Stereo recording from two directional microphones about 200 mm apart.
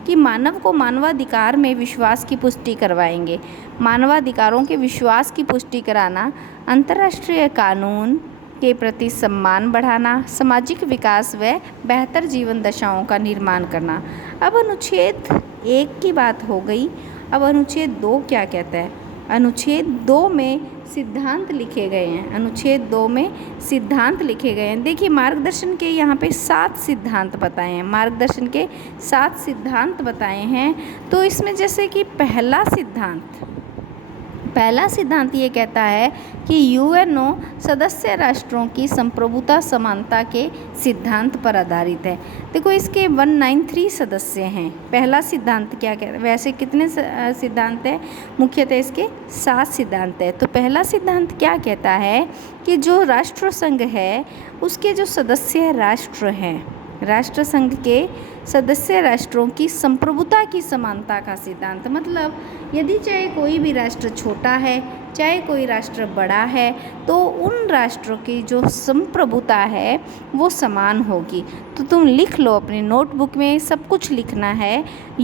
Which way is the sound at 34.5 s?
50° right (ahead or behind).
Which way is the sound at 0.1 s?
50° right (ahead or behind).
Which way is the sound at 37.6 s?
50° right (ahead or behind).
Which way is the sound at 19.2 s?
50° right (ahead or behind).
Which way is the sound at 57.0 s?
50° right (ahead or behind).